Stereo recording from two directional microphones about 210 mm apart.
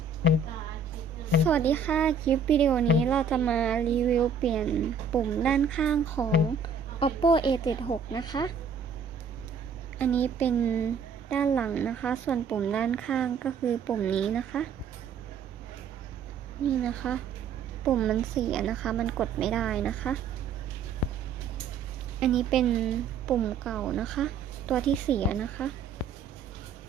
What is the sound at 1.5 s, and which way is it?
A woman's voice, 10° left (ahead or behind).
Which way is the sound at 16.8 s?
5° left (ahead or behind).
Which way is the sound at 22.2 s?
Centre (ahead or behind).